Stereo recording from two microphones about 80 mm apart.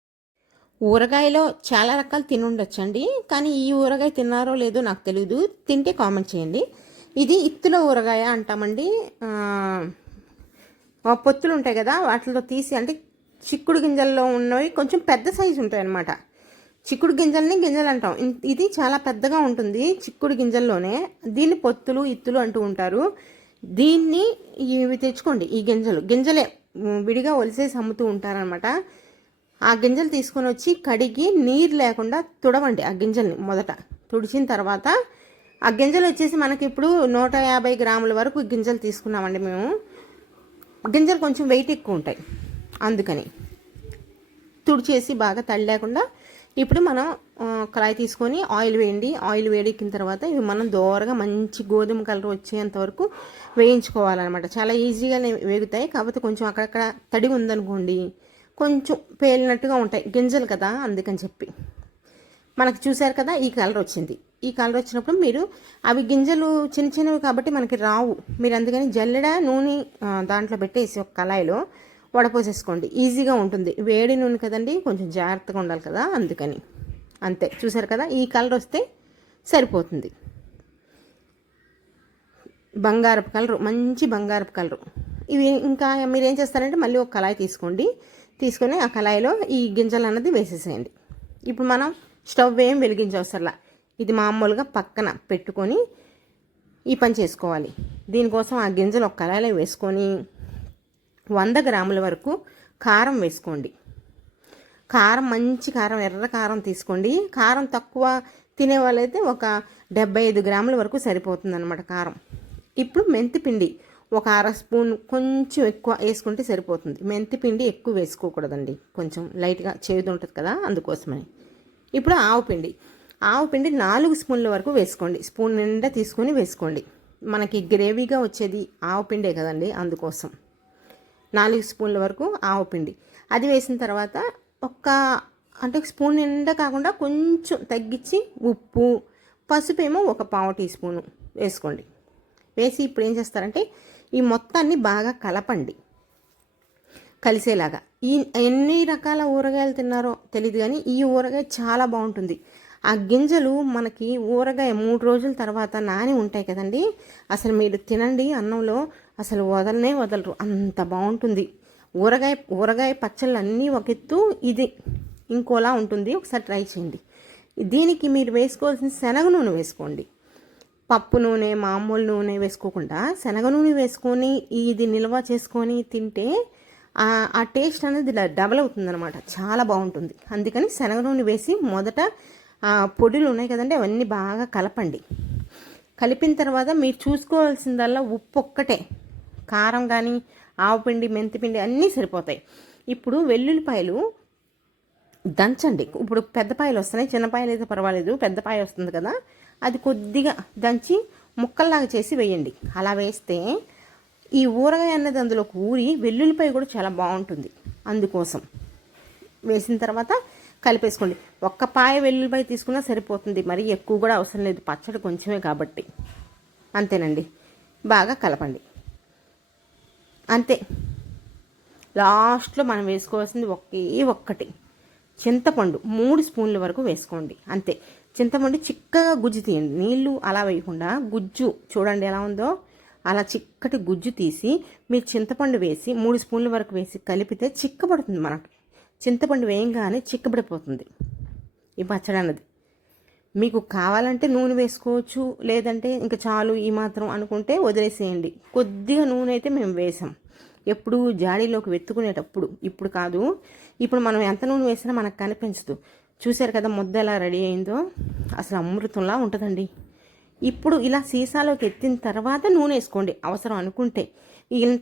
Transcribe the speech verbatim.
ఊరగాయలో చాలా రకాలు తినుండొచ్చండి, కానీ ఈ ఊరగాయ తిన్నారో లేదో నాకు తెలియదు. తింటే కామెంట్ చేయండి. ఇది ఇత్తుల ఊరగాయ అంటామండి. పొత్తులు ఉంటాయి కదా, వాటిలో తీసి, అంటే చిక్కుడు గింజల్లో ఉన్నవి కొంచెం పెద్ద సైజు ఉంటాయి అన్నమాట. చిక్కుడు గింజల్ని గింజలు అంటాం, ఇది చాలా పెద్దగా ఉంటుంది చిక్కుడు గింజల్లోనే. దీన్ని పొత్తులు ఇత్తులు అంటూ ఉంటారు. దీన్ని ఇవి తెచ్చుకోండి, ఈ గింజలు గింజలే విడిగా ఒలిసేసి అమ్ముతూ ఉంటారనమాట. ఆ గింజలు తీసుకొని వచ్చి కడిగి నీరు లేకుండా తుడవండి. ఆ గింజల్ని మొదట తుడిచిన తర్వాత ఆ గింజలు వచ్చేసి మనకి ఇప్పుడు నూట యాభై గ్రాముల వరకు గింజలు తీసుకున్నామండి మేము. గింజలు కొంచెం వెయిట్ ఎక్కువ ఉంటాయి, అందుకని తుడిచేసి బాగా తడి లేకుండా ఇప్పుడు మనం కళాయి తీసుకొని ఆయిల్ వేయండి. ఆయిల్ వేడెక్కిన తర్వాత ఇవి మనం దోరగా మంచి గోధుమ కలర్ వచ్చేంత వరకు వేయించుకోవాలన్నమాట. చాలా ఈజీగానే వేగుతాయి, కాకపోతే కొంచెం అక్కడక్కడ తడి ఉందనుకోండి కొంచెం పేలినట్టుగా ఉంటాయి గింజలు కదా, అందుకని చెప్పి. మనకు చూసారు కదా ఈ కలర్ వచ్చింది. ఈ కలర్ వచ్చినప్పుడు మీరు అవి గింజలు చిన్న చిన్నవి కాబట్టి మనకి రావు, మీరు అందుకని జల్లెడ నూనె దాంట్లో పెట్టేసి ఒక కళాయిలో వడపోసేసుకోండి, ఈజీగా ఉంటుంది. వేడి నూనె కదండి, కొంచెం జాగ్రత్తగా ఉండాలి కదా, అందుకని. అంతే, చూసారు కదా ఈ కలర్ వస్తే సరిపోతుంది. బంగారపు కలరు, మంచి బంగారపు కలరు. ఇవి ఇంకా మీరు ఏం చేస్తారంటే మళ్ళీ ఒక కళాయి తీసుకోండి, తీసుకొని ఆ కళాయిలో ఈ గింజలు అన్నది వేసేసేయండి. ఇప్పుడు మనం స్టవ్ ఏం వెలిగించవసరలా, ఇది మామూలుగా పక్కన పెట్టుకొని ఈ పని చేసుకోవాలి. దీనికోసం ఆ గింజలు ఒక కళాయిలో వేసుకొని వంద గ్రాముల వరకు కారం వేసుకోండి. కారం మంచి కారం, ఎర్ర కారం తీసుకోండి. కారం తక్కువ తినేవాళ్ళైతే ఒక డెబ్బై ఐదు గ్రాముల వరకు సరిపోతుంది అన్నమాట కారం. ఇప్పుడు మెంతిపిండి ఒక అర స్పూన్ కొంచెం ఎక్కువ వేసుకుంటే సరిపోతుంది. మెంతిపిండి ఎక్కువ వేసుకోకూడదండి, కొంచెం లైట్గా చేదు ఉంటుంది కదా, అందుకోసమని. ఇప్పుడు ఆవు పిండి, ఆవు పిండి నాలుగు స్పూన్ల వరకు వేసుకోండి. స్పూన్ నిండా తీసుకొని వేసుకోండి. మనకి గ్రేవీగా వచ్చేది ఆవు పిండే కదండి, అందుకోసం నాలుగు స్పూన్ల వరకు ఆవు పిండి. అది వేసిన తర్వాత ఒక్క అంటే స్పూన్ నిండా కాకుండా కొంచెం తగ్గించి ఉప్పు, పసుపు ఏమో ఒక పావు టీ స్పూను వేసుకోండి. వేసి ఇప్పుడు ఏం చేస్తారంటే ఈ మొత్తాన్ని బాగా కలపండి కలిసేలాగా. ఈ ఎన్ని రకాల ఊరగాయలు తిన్నారో తెలియదు కానీ ఈ ఊరగాయ చాలా బాగుంటుంది. ఆ గింజలు మనకి ఊరగాయ మూడు రోజుల తర్వాత నాని ఉంటాయి కదండి, అసలు మీరు తినండి అన్నంలో అసలు వదలనే వదలరు, అంత బాగుంటుంది. ఊరగాయ ఊరగాయ పచ్చళ్ళు అన్నీ ఒక ఎత్తు, ఇది ఇంకోలా ఉంటుంది. ఒకసారి ట్రై చేయండి. దీనికి మీరు వేసుకోవాల్సిన శనగ నూనె వేసుకోండి. పప్పు నూనె మామూలు నూనె వేసుకోకుండా శనగ నూనె వేసుకొని ఇది నిల్వ చేసుకొని తింటే ఆ టేస్ట్ అనేది డబల్ అవుతుందన్నమాట, చాలా బాగుంటుంది. అందుకని శనగ నూనె వేసి మొదట పొడులు ఉన్నాయి కదండి అవన్నీ బాగా కలపండి. కలిపిన తర్వాత మీరు చూసుకోవాల్సిందల్లా ఉప్పు ఒక్కటే, కారం కానీ ఆవుపిండి మెంతిపిండి అన్నీ సరిపోతాయి. ఇప్పుడు వెల్లుల్లిపాయలు దంచండి. ఇప్పుడు పెద్దపాయలు వస్తున్నాయి, చిన్నపాయలు అయితే పర్వాలేదు, పెద్దపాయ వస్తుంది కదా, అది కొద్దిగా దంచి ముక్కల్లాగా చేసి వేయండి. అలా వేస్తే ఈ ఊరగాయ అన్నది అందులోకి ఊరి వెల్లుల్లిపాయ కూడా చాలా బాగుంటుంది. అందుకోసం వేసిన తర్వాత కలిపేసుకోండి. ఒక్క పాయ వెల్లుల్లిపాయ తీసుకున్నా సరిపోతుంది, మరి ఎక్కువ కూడా అవసరం లేదు, పచ్చడి కొంచెమే కాబట్టి. అంతేనండి, బాగా కలపండి. అంతే. లాస్ట్లో మనం వేసుకోవాల్సింది ఒకే ఒక్కటి చింతపండు, మూడు స్పూన్ల వరకు వేసుకోండి. అంతే. చింతపండు చిక్కగా గుజ్జు తీయండి, నీళ్ళు అలా వేయకుండా గుజ్జు చూడండి ఎలా ఉందో, అలా చిక్కటి గుజ్జు తీసి మీరు చింతపండు వేసి మూడు స్పూన్ల వరకు వేసి కలిపితే చిక్కబడుతుంది. మనకి చింతపండు వేయంగానే చిక్కబడిపోతుంది ఈ పచ్చడి అన్నది. మీకు కావాలంటే నూనె వేసుకోవచ్చు, లేదంటే ఇంకా చాలు ఈ మాత్రం అనుకుంటే వదిలేసేయండి. కొద్దిగా నూనె అయితే మేము వేసాం ఎప్పుడు జాడీలోకి వెతుకునేటప్పుడు, ఇప్పుడు కాదు. ఇప్పుడు మనం ఎంత నూనె వేసినా మనకు కనిపించదు. చూశారు కదా ముద్ద ఎలా రెడీ అయిందో, అసలు అమృతంలా ఉంటుందండి. ఇప్పుడు ఇలా సీసాలోకి ఎత్తిన తర్వాత నూనె వేసుకోండి అవసరం అనుకుంటే.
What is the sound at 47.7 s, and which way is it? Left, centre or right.
A woman's voice, right.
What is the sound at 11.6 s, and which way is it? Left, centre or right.
A woman's voice, right.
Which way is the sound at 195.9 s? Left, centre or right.
Right.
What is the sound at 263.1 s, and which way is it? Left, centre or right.
A woman's voice, right.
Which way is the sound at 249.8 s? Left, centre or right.
Right.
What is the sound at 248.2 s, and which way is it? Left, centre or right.
A woman's voice, right.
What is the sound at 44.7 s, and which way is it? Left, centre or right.
A woman's voice, right.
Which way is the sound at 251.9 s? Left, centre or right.
Right.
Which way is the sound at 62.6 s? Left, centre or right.
Right.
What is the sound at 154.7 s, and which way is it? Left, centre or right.
Speech, centre.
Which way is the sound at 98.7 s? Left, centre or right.
Right.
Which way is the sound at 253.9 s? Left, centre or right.
Centre.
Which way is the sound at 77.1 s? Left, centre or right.
Right.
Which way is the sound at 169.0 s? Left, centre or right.
Right.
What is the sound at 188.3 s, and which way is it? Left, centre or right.
A woman's voice, right.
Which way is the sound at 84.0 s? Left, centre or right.
Right.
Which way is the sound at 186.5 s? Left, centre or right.
Right.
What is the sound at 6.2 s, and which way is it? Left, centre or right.
A woman's voice, right.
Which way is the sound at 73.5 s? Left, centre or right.
Right.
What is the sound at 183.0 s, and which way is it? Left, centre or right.
A woman's voice, right.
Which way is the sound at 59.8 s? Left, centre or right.
Right.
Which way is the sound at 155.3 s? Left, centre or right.
Right.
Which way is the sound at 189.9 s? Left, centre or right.
Right.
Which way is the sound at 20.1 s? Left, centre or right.
Right.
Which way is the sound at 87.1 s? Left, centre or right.
Right.